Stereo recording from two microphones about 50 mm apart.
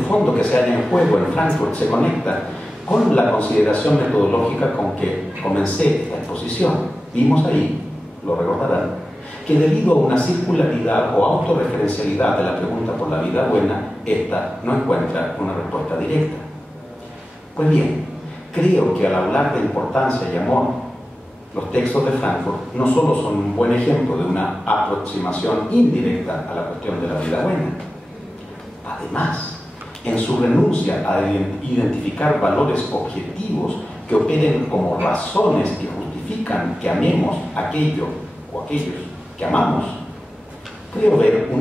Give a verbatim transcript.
El fondo que se halla en juego en Frankfurt se conecta con la consideración metodológica con que comencé esta exposición. Vimos ahí, lo recordarán, que debido a una circularidad o autorreferencialidad de la pregunta por la vida buena, esta no encuentra una respuesta directa. Pues bien, creo que al hablar de importancia y amor, los textos de Frankfurt no solo son un buen ejemplo de una aproximación indirecta a la cuestión de la vida buena. Además, en su renuncia a identificar valores objetivos que operen como razones que justifican que amemos aquello o aquellos que amamos, creo ver un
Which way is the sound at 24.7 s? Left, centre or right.
Left.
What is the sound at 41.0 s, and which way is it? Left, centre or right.
A man's voice, left.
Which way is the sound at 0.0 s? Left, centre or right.
Centre.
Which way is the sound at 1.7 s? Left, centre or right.
Left.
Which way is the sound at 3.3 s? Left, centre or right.
Left.